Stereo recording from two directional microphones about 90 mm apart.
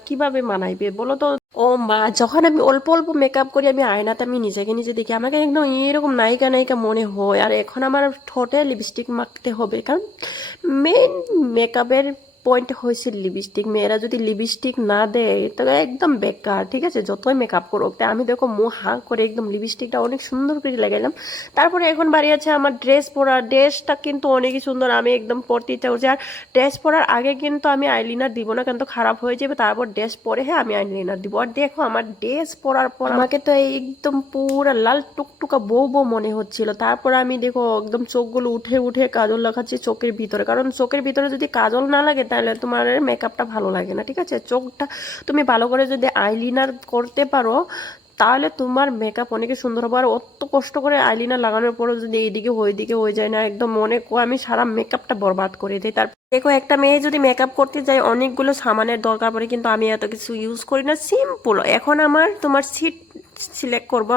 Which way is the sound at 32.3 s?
40° left (ahead or behind).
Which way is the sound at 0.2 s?
20° left (ahead or behind).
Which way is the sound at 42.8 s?
35° left (ahead or behind).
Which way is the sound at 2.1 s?
45° left (ahead or behind).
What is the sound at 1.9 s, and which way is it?
Speech, 65° left (ahead or behind).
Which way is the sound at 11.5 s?
65° left (ahead or behind).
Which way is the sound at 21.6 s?
35° left (ahead or behind).